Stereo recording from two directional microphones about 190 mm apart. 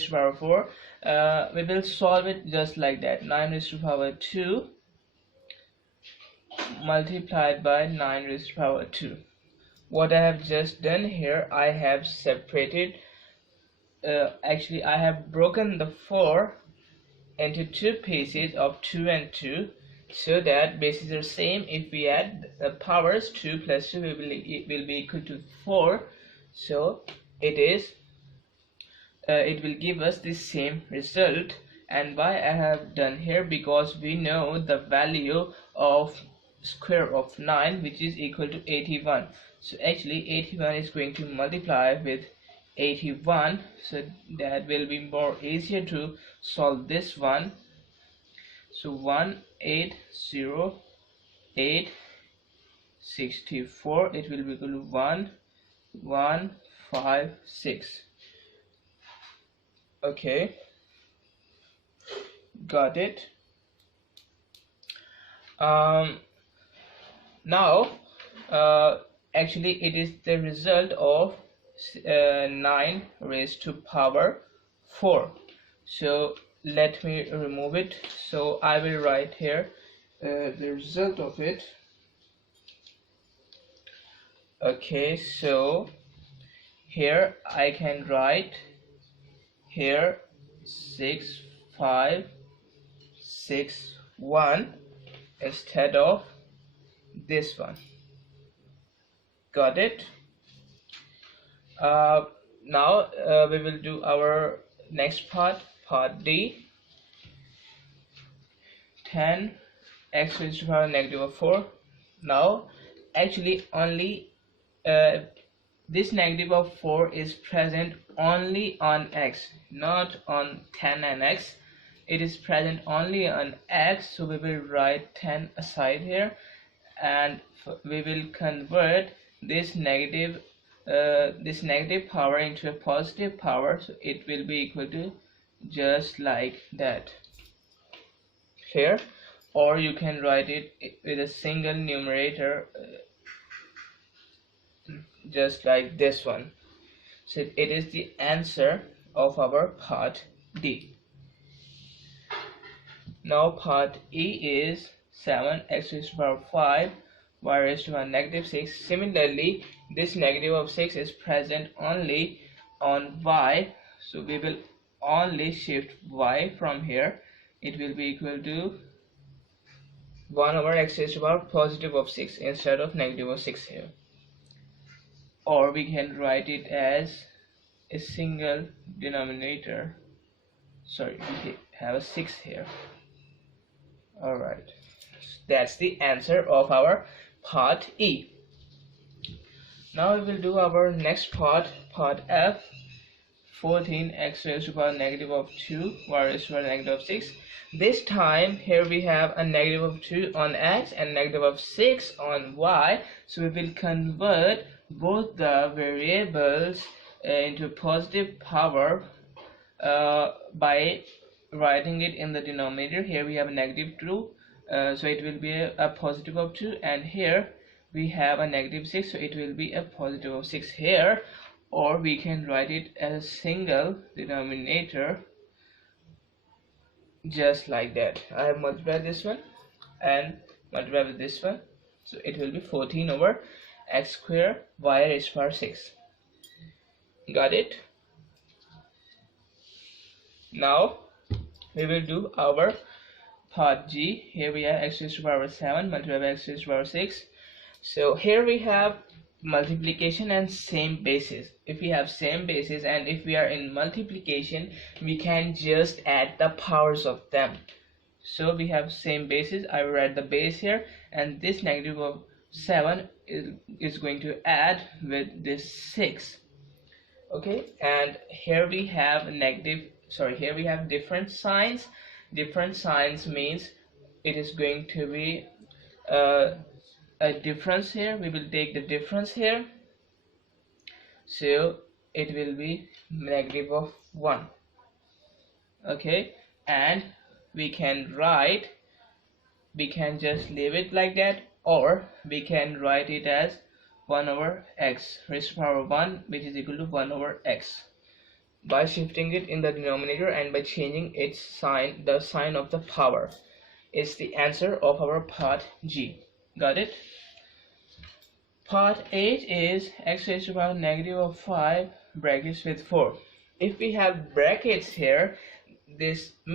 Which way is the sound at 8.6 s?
30° right (ahead or behind).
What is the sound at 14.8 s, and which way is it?
Speech, 35° right (ahead or behind).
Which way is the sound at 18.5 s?
40° right (ahead or behind).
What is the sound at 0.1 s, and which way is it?
Speech, 25° right (ahead or behind).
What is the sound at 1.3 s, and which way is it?
Speech, 35° right (ahead or behind).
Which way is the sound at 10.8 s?
35° right (ahead or behind).